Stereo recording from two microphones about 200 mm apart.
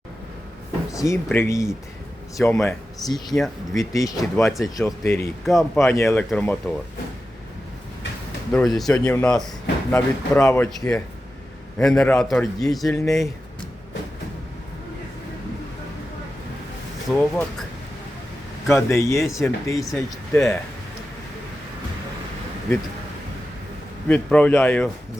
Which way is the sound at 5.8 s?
15° left (ahead or behind).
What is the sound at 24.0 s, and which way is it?
Speech, 5° left (ahead or behind).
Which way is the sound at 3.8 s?
15° left (ahead or behind).